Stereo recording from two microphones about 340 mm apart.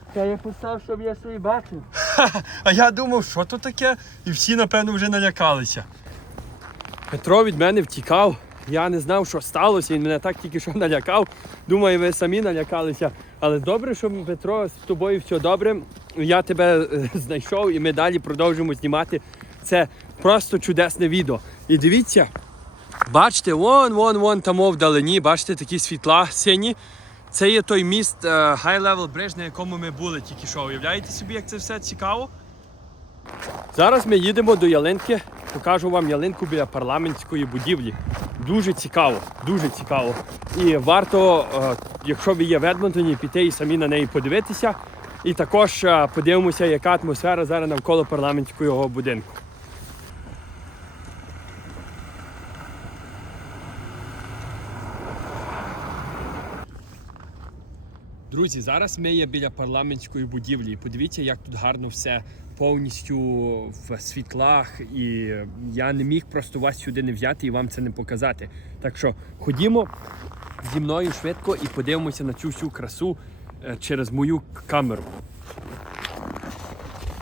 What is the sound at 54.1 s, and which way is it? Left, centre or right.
Vehicle, centre.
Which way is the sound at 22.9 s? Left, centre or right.
Centre.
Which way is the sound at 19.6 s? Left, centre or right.
Centre.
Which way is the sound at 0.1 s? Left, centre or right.
Centre.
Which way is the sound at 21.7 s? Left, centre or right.
Left.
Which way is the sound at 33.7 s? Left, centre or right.
Centre.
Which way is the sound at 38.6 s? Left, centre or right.
Centre.